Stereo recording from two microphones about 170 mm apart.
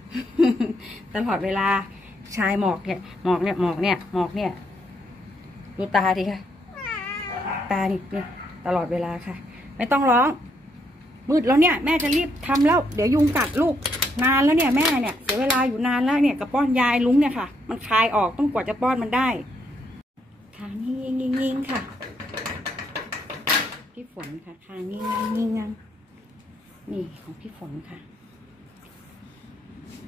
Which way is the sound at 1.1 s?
5° right (ahead or behind).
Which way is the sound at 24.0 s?
10° right (ahead or behind).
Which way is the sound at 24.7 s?
5° right (ahead or behind).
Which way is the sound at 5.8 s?
Centre (ahead or behind).